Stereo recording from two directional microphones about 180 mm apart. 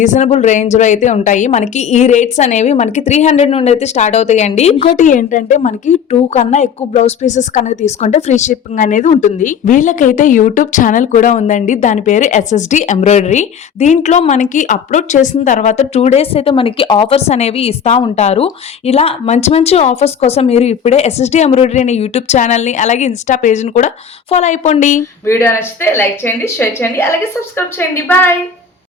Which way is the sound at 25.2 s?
15° left (ahead or behind).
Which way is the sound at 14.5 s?
45° left (ahead or behind).